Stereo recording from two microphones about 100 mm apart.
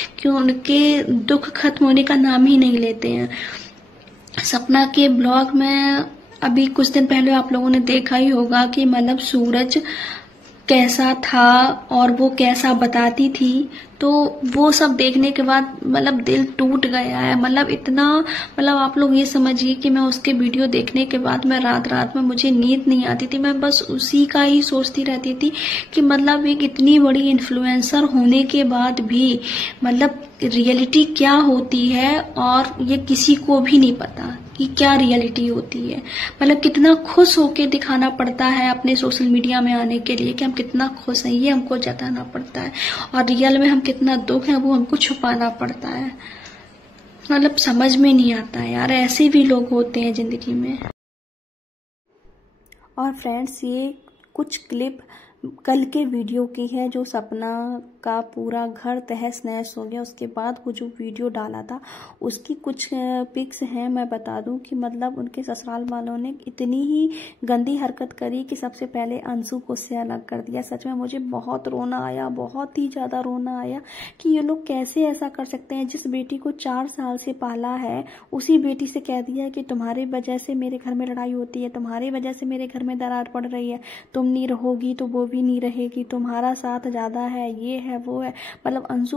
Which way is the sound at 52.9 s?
25° left (ahead or behind).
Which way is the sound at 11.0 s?
5° right (ahead or behind).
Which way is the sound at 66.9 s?
20° left (ahead or behind).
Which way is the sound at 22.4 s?
15° right (ahead or behind).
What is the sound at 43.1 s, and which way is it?
A woman's voice, 10° right (ahead or behind).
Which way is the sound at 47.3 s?
15° right (ahead or behind).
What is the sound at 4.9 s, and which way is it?
A woman's voice, 15° right (ahead or behind).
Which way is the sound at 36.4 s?
5° right (ahead or behind).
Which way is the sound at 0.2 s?
10° right (ahead or behind).